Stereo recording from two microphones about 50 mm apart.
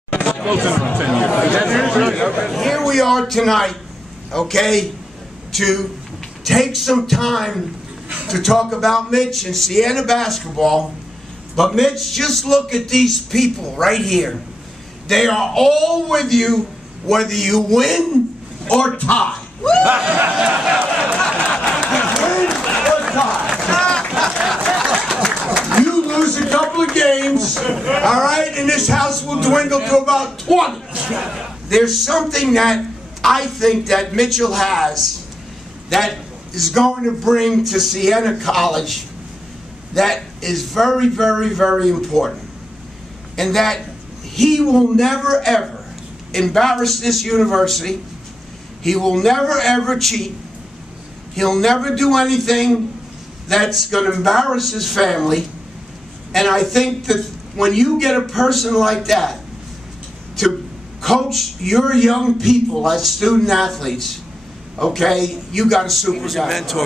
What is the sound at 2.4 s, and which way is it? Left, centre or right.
A man's voice, centre.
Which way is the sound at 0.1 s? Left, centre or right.
Left.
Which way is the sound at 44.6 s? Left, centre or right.
Centre.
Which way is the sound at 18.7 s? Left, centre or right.
Centre.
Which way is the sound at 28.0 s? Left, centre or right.
Centre.